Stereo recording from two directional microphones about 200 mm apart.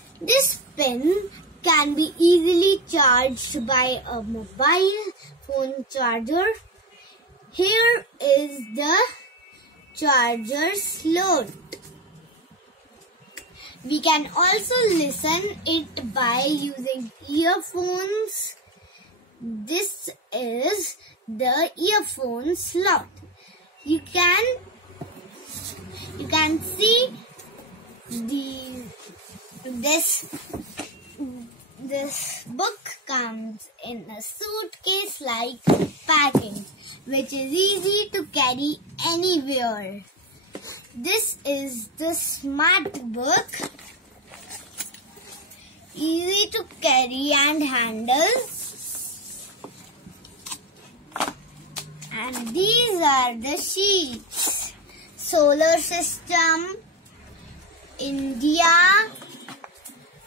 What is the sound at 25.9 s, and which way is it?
A child's voice, 25° left (ahead or behind).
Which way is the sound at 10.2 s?
20° left (ahead or behind).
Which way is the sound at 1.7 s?
20° left (ahead or behind).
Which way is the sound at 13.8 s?
25° left (ahead or behind).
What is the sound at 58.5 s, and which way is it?
Speech, 35° left (ahead or behind).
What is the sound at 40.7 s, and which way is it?
A child's voice, 20° left (ahead or behind).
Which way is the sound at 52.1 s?
25° left (ahead or behind).